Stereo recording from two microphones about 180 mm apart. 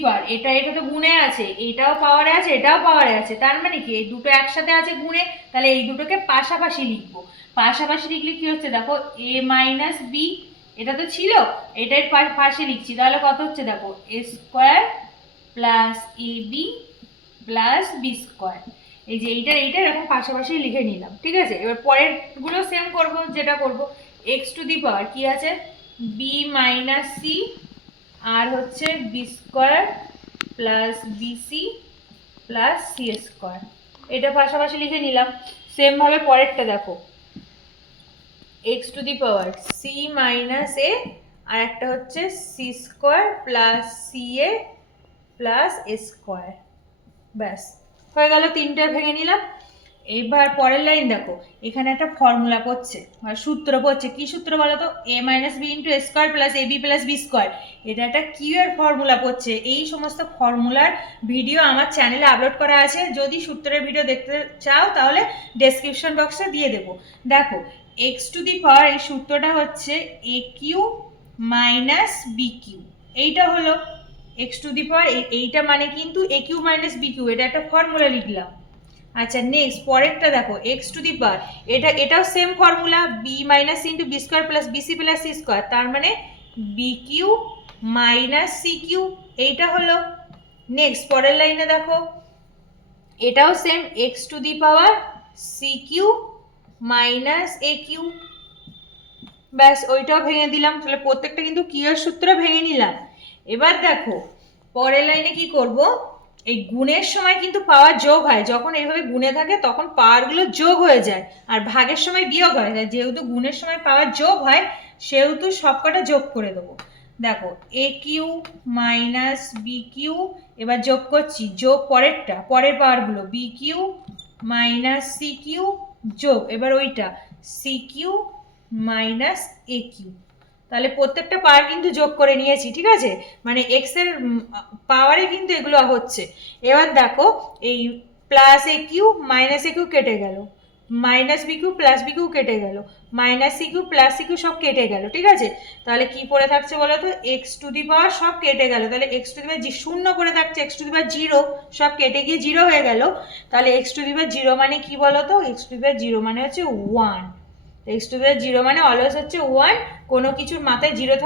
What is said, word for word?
এবার এটা এটা তো গুণে আছে, এটাও পাওয়ারে আছে, এটাও পাওয়ারে আছে, তার মানে কি এই দুটো একসাথে আছে গুণে, তাহলে এই দুটোকে পাশাপাশি লিখবো। পাশাপাশি লিখলে কি হচ্ছে দেখো এ মাইনাস বি, এটা তো ছিল, এটাই পাশে লিখছি, তাহলে কত হচ্ছে দেখো এ square plus A B plus B square. এই যে এইটা এইটা এরকম পাশাপাশি লিখে নিলাম, ঠিক আছে। এবার পরের গুলো সেম করবো, যেটা করবো এক্স টু দি পাওয়ার কি আছে বি মাইনাস সি আর হচ্ছে B square plus BC plus C square, এটা পাশাপাশি লিখে নিলাম। সেমভাবে পরেরটা দেখো x to the power C minus এ আর একটা হচ্ছে সি স্কোয়ার প্লাস সি এ প্লাস এ স্কোয়ার, ব্যাস হয়ে গেল, তিনটে ভেঙে নিলাম। এবার পরের লাইন দেখো, এখানে একটা ফর্মুলা পড়ছে, মানে সূত্র পড়ছে, কি সূত্র বলো তো এ minus B into A square plus A B plus B square, এটা একটা কিউ এর ফর্মুলা পড়ছে। এই সমস্ত ফর্মুলার ভিডিও আমার চ্যানেলে আপলোড করা আছে, যদি সূত্রের ভিডিও দেখতে চাও তাহলে ডেসক্রিপশন বক্সে দিয়ে দেবো। দেখো এক্স টু দি পাওয়ার এই সূত্রটা হচ্ছে এ কিউ মাইনাস বি কিউ, এইটা হলো এক্স টু দি পাওয়ার, এইটা মানে কিন্তু এ কিউ মাইনাস বি কিউ, এটা একটা ফর্মুলা লিখলাম। আচ্ছা নেক্সট পরেরটা দেখো এক্স টু দি পাওয়ার, এটা এটাও same formula B minus into B square plus BC plus C square, তার মানে B Q minus C Q, এইটা হলো। নেক্সট পরের লাইনে দেখো এটাও same x to the power C Q minus A Q, ব্যাস ওইটাও ভেঙে দিলাম। তাহলে প্রত্যেকটা কিন্তু কিউয়ের সূত্র ভেঙে নিলাম। এবার দেখো পরের লাইনে কি করব, এই গুণের সময় কিন্তু পাওয়ার যোগ হয়, যখন এইভাবে গুণে থাকে তখন পাওয়ারগুলো যোগ হয়ে যায়, আর ভাগের সময় বিয়োগ হয়, যেহেতু গুণের সময় পাওয়ার যোগ হয় সেহেতু সবকটা যোগ করে দেবো। দেখো এ কিউ মাইনাস বি কিউ, এবার যোগ করছি, যোগ পরেরটা পরের পাওয়ারগুলো B Q minus C Q যোগ এবার ওইটা সি কিউ মাইনাস এ কিউ, তাহলে প্রত্যেকটা পাওয়ার কিন্তু যোগ করে নিয়েছি, ঠিক আছে, মানে এক্স এর পাওয়ারে কিন্তু এগুলো হচ্ছে। এবার দেখো এই প্লাস এ কিউ মাইনাস এ কিউ কেটে গেল, minus B Q plus B Q কেটে গেল, minus C Q plus C Q সব কেটে গেল, ঠিক আছে। তাহলে কি পড়ে থাকছে বলো তো এক্স টু দি পাওয়ার, সব কেটে গেল, তাহলে এক্স টু দি পাওয়ার শূন্য পড়ে থাকছে, x to the power zero, সব কেটে গিয়ে জিরো হয়ে গেল। তাহলে x to the power zero মানে কি বলো তো, x to the power zero মানে হচ্ছে one, x to the power zero মানে অলওয়েজ হচ্ছে ওয়ান, কোনো কিছুর মাথায় জিরো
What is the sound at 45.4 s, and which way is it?
A woman's voice, 45° left (ahead or behind).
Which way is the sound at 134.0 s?
65° left (ahead or behind).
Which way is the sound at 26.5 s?
40° left (ahead or behind).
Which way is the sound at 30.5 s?
40° left (ahead or behind).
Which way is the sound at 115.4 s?
65° left (ahead or behind).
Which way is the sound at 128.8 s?
55° left (ahead or behind).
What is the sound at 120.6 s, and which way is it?
Speech, 60° left (ahead or behind).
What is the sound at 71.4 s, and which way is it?
A woman's voice, 55° left (ahead or behind).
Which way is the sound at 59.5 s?
65° left (ahead or behind).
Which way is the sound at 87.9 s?
55° left (ahead or behind).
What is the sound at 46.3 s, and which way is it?
Speech, 40° left (ahead or behind).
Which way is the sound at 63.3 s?
80° left.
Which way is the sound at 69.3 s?
55° left (ahead or behind).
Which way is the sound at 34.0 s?
45° left (ahead or behind).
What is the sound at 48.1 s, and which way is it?
A woman's voice, 65° left (ahead or behind).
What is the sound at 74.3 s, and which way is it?
A woman's voice, 60° left (ahead or behind).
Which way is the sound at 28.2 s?
45° left (ahead or behind).